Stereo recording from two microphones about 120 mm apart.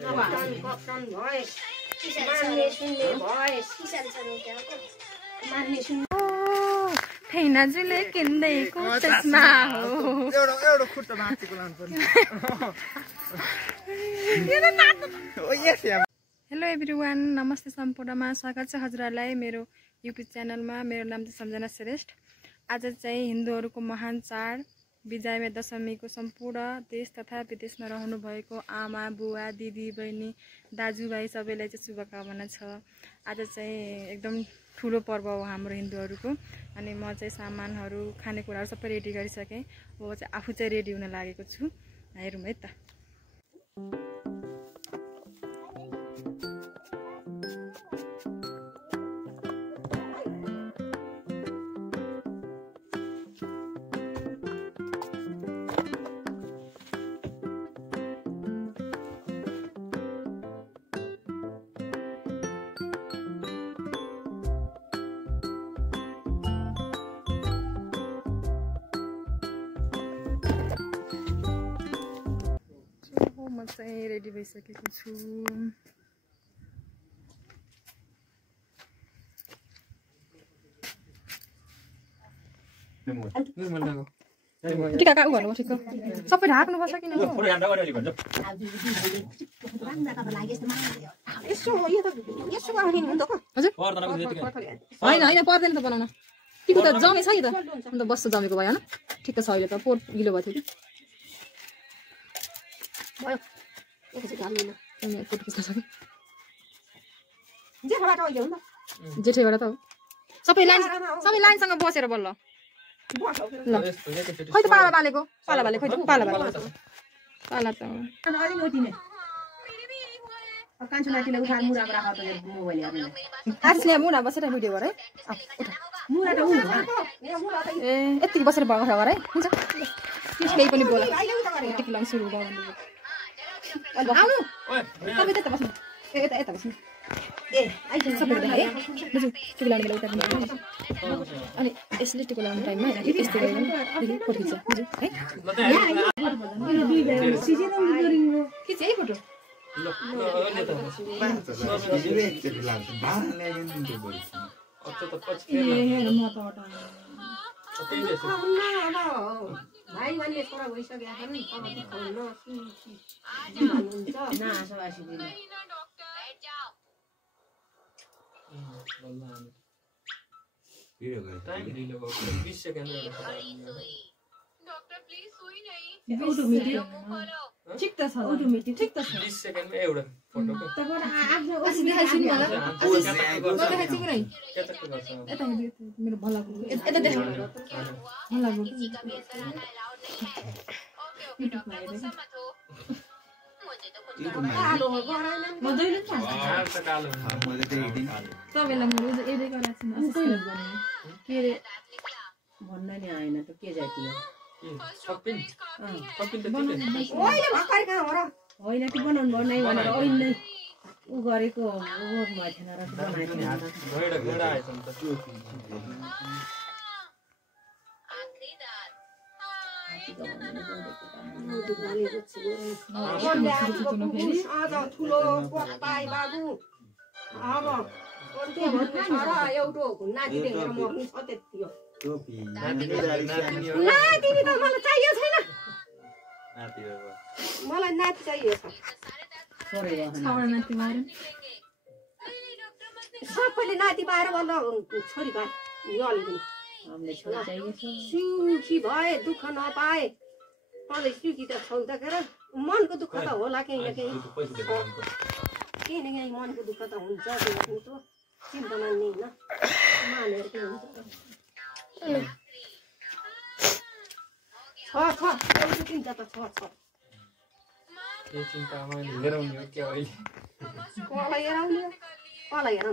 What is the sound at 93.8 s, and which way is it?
A woman's voice, 55° left (ahead or behind).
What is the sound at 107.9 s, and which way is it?
Speech, 45° right (ahead or behind).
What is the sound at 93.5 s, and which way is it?
Speech, 30° left (ahead or behind).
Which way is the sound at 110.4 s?
60° left (ahead or behind).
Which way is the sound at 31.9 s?
5° right (ahead or behind).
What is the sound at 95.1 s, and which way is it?
Speech, 35° left (ahead or behind).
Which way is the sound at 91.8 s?
40° right (ahead or behind).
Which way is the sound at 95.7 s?
45° left (ahead or behind).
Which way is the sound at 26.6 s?
10° right (ahead or behind).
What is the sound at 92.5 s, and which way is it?
A woman's voice, 20° right (ahead or behind).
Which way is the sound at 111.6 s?
Centre (ahead or behind).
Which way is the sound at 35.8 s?
Centre (ahead or behind).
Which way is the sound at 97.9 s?
35° left (ahead or behind).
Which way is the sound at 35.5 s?
10° right (ahead or behind).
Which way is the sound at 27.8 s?
Centre (ahead or behind).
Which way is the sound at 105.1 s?
35° left (ahead or behind).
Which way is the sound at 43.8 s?
5° left (ahead or behind).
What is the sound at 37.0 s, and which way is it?
Speech, 15° right (ahead or behind).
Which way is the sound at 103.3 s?
10° right (ahead or behind).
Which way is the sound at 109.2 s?
35° left (ahead or behind).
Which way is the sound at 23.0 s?
15° right (ahead or behind).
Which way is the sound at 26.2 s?
Centre (ahead or behind).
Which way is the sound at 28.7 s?
15° right (ahead or behind).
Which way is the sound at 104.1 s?
35° right (ahead or behind).